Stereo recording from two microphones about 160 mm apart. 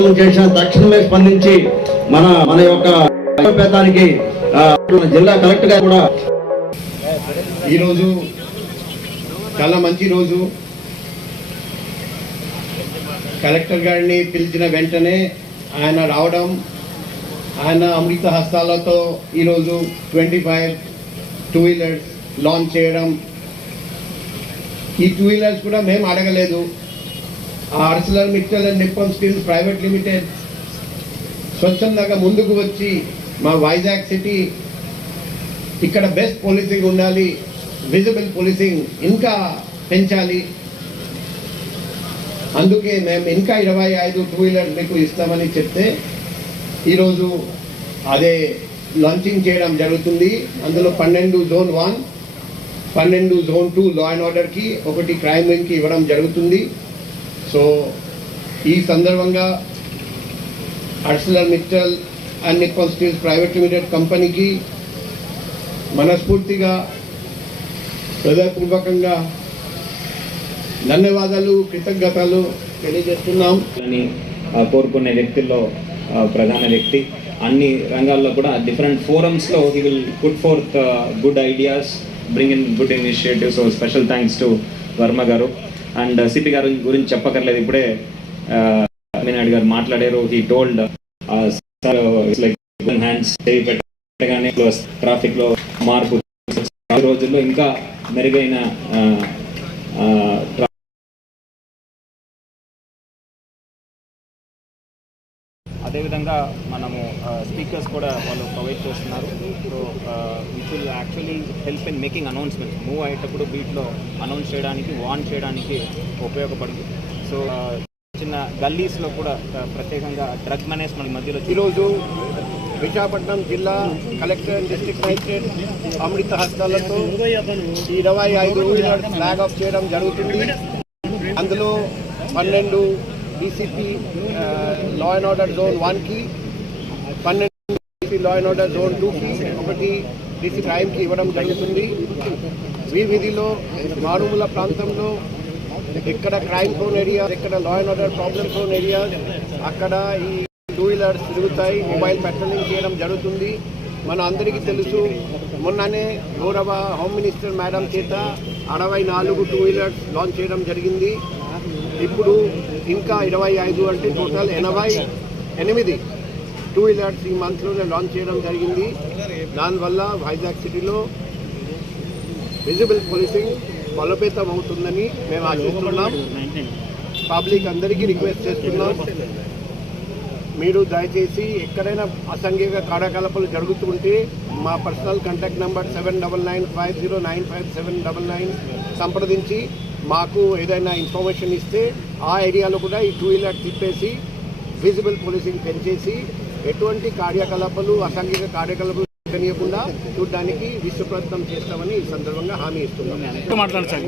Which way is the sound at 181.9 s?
15° right (ahead or behind).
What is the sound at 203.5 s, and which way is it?
Speech, 10° left (ahead or behind).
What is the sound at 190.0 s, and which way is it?
Speech, 15° right (ahead or behind).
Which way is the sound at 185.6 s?
20° right (ahead or behind).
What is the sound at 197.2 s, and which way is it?
Speech, 15° right (ahead or behind).